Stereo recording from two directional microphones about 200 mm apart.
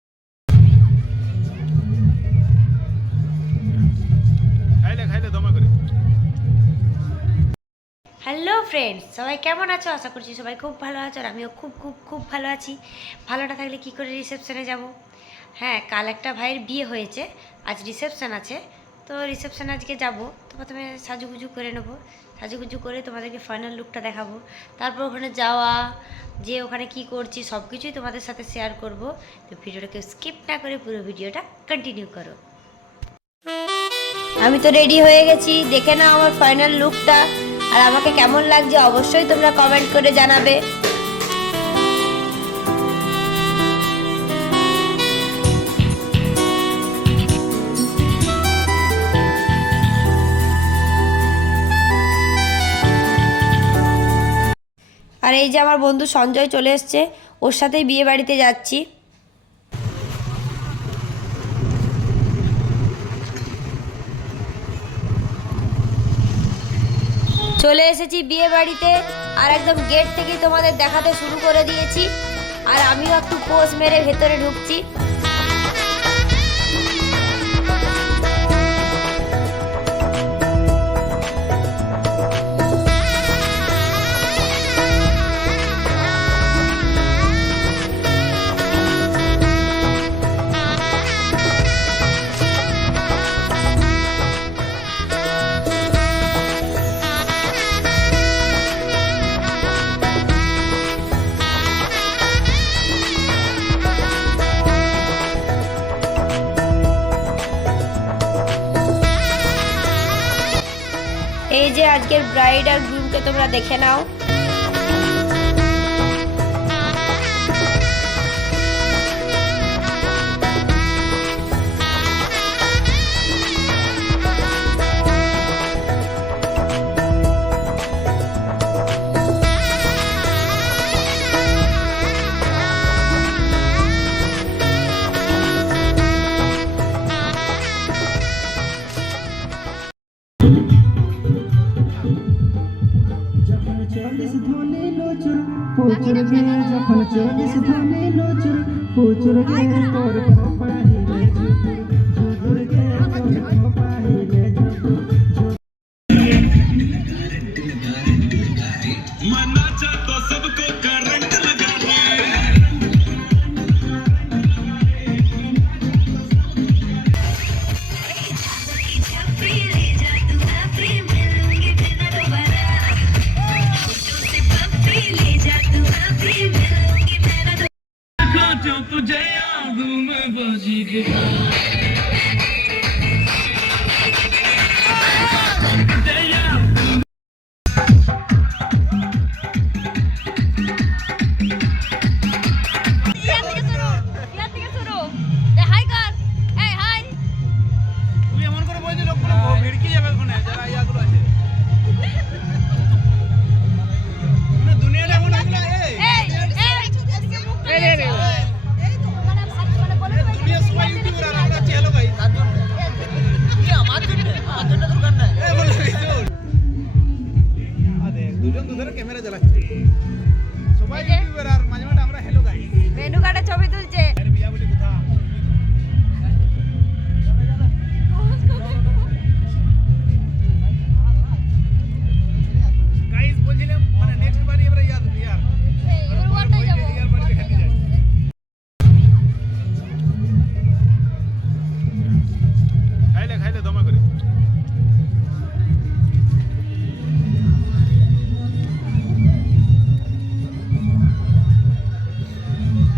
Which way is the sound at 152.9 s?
15° left (ahead or behind).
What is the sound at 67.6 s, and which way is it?
A woman's voice, 45° left (ahead or behind).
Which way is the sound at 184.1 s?
35° right (ahead or behind).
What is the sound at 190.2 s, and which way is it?
Music, 55° right (ahead or behind).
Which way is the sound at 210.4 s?
70° right (ahead or behind).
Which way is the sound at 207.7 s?
50° right (ahead or behind).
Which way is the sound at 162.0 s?
65° right (ahead or behind).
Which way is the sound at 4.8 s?
Centre (ahead or behind).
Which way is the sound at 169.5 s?
40° right (ahead or behind).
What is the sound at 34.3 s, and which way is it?
Music, 40° left (ahead or behind).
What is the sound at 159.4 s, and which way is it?
Music, 45° right (ahead or behind).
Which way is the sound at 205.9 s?
Centre (ahead or behind).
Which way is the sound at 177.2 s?
40° right (ahead or behind).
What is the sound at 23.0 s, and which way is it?
A woman's voice, 5° right (ahead or behind).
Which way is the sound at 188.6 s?
30° right (ahead or behind).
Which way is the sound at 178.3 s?
75° right (ahead or behind).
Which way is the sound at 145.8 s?
Centre (ahead or behind).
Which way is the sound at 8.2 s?
5° right (ahead or behind).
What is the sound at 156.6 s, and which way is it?
Music, 45° right (ahead or behind).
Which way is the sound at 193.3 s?
Centre (ahead or behind).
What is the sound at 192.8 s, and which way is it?
Music, 25° right (ahead or behind).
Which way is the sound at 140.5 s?
35° right (ahead or behind).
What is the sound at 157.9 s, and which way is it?
Music, 65° right (ahead or behind).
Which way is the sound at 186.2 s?
10° left (ahead or behind).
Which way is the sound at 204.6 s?
55° right (ahead or behind).